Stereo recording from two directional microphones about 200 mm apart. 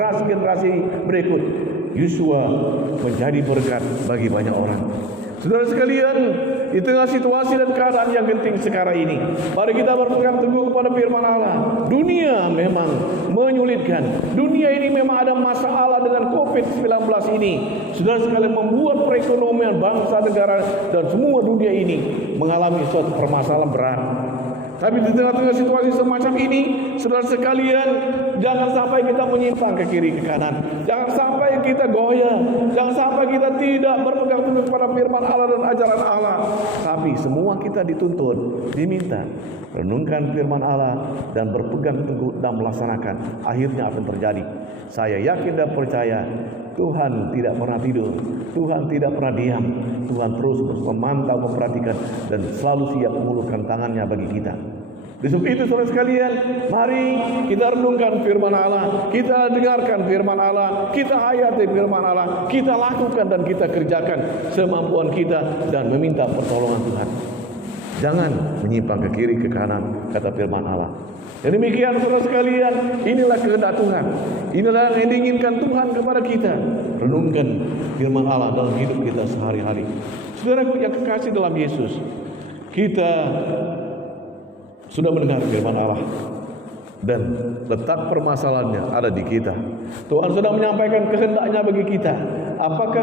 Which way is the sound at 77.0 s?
35° right (ahead or behind).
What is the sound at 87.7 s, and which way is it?
A man's voice, 55° right (ahead or behind).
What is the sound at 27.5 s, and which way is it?
A man's voice, 35° right (ahead or behind).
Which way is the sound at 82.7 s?
35° right (ahead or behind).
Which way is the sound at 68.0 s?
65° right (ahead or behind).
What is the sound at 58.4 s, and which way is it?
A man's voice, 50° right (ahead or behind).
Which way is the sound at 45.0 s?
55° right (ahead or behind).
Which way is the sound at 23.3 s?
50° right (ahead or behind).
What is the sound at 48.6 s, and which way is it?
A man's voice, 45° right (ahead or behind).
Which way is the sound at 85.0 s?
35° right (ahead or behind).